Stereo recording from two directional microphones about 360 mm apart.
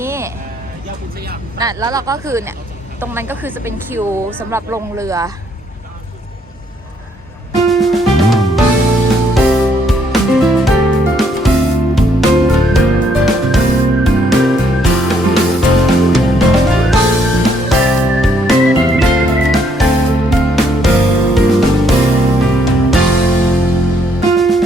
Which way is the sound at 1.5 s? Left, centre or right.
Centre.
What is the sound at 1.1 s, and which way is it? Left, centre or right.
Speech, right.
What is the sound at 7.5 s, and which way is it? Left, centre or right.
Music, centre.